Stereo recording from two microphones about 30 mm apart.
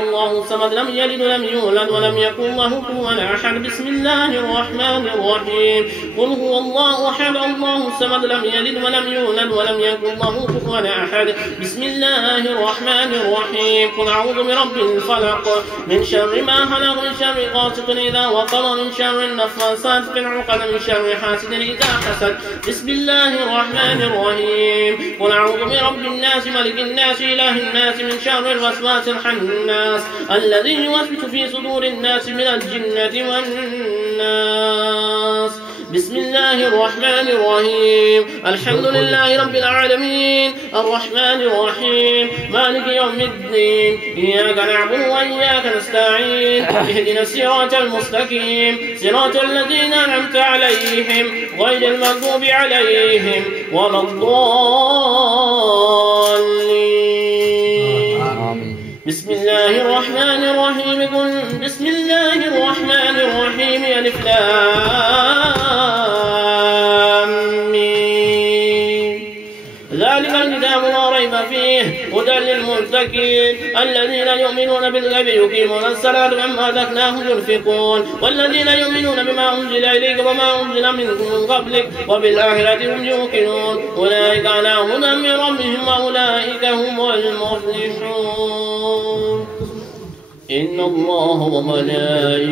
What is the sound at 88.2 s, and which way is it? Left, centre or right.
Mantra, left.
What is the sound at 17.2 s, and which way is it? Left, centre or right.
Music, centre.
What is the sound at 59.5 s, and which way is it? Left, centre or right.
Music, left.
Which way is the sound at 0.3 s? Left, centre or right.
Left.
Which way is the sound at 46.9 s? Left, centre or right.
Left.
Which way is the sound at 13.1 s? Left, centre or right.
Left.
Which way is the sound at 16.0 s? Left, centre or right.
Centre.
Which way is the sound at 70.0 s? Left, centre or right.
Left.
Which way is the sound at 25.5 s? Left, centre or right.
Left.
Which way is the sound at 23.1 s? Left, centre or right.
Left.